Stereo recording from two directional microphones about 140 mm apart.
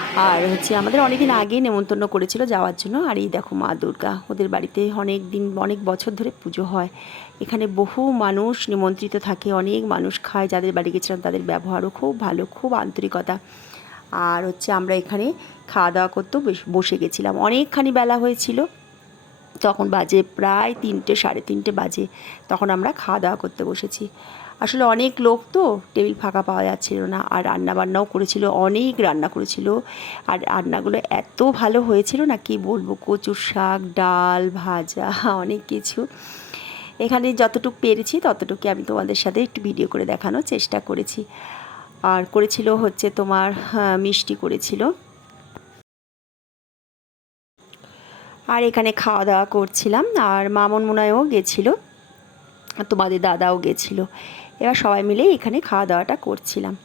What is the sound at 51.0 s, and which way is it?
Speech, 55° left (ahead or behind).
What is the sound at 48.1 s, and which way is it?
Speech, 50° left (ahead or behind).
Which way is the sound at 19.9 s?
50° left (ahead or behind).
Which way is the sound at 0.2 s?
45° left (ahead or behind).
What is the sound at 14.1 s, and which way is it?
Speech, 25° left (ahead or behind).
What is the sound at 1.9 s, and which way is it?
Speech, 40° left (ahead or behind).